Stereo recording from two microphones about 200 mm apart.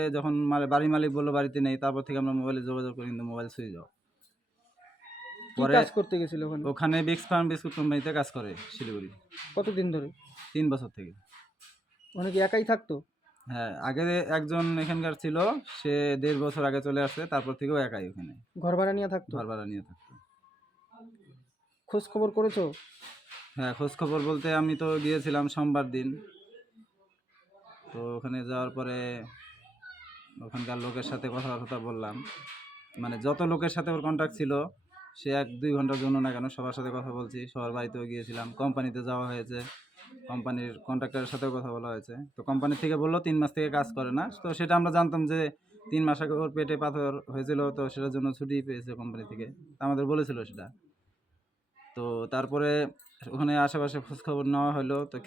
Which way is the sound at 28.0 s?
5° left (ahead or behind).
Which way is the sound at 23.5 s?
5° left (ahead or behind).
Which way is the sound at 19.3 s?
Centre (ahead or behind).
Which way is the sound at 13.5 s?
Centre (ahead or behind).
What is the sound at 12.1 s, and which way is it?
Speech, 20° left (ahead or behind).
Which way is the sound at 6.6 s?
Centre (ahead or behind).